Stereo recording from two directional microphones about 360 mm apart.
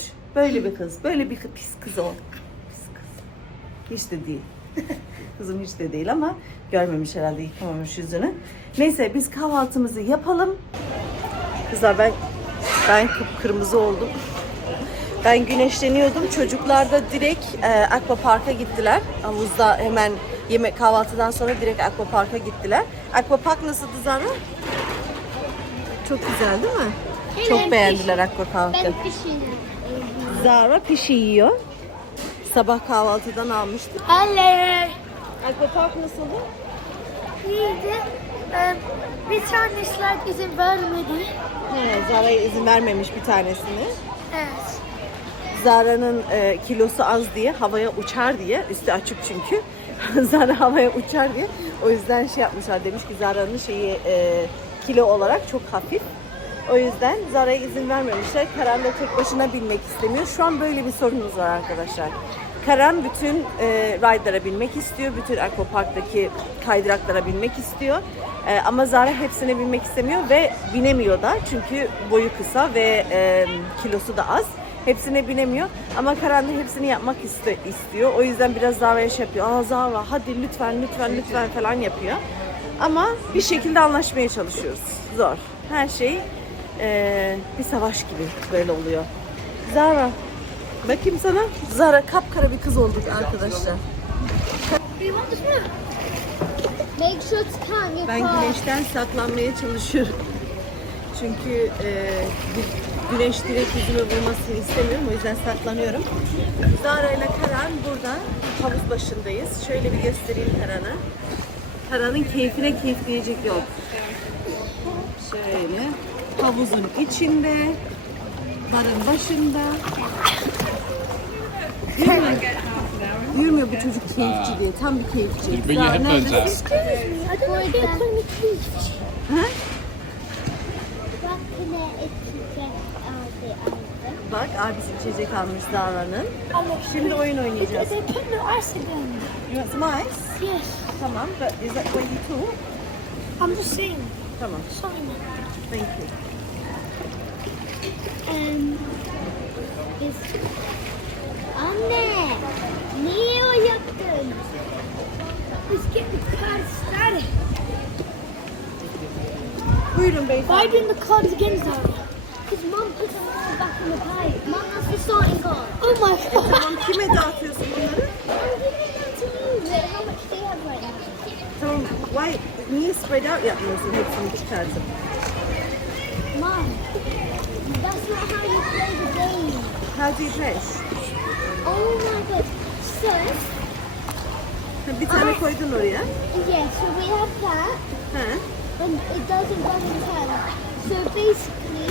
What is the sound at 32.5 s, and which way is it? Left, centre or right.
A woman's voice, centre.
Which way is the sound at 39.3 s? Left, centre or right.
Centre.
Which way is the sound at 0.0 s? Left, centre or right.
Centre.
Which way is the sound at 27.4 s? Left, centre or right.
Centre.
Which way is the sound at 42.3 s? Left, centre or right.
Centre.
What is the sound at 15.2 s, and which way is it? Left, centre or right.
A woman's voice, centre.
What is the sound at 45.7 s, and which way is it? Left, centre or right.
A woman's voice, centre.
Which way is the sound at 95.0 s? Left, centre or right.
Right.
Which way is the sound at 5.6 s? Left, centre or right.
Centre.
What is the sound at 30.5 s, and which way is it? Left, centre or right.
A woman's voice, left.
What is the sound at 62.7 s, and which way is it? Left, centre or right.
A woman's voice, centre.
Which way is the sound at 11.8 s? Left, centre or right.
Centre.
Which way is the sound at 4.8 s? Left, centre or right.
Centre.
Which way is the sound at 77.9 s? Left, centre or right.
Centre.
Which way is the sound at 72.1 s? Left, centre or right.
Centre.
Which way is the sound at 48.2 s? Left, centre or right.
Centre.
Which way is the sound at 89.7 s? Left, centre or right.
Centre.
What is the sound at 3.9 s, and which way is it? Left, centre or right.
A woman's voice, centre.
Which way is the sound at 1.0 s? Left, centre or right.
Centre.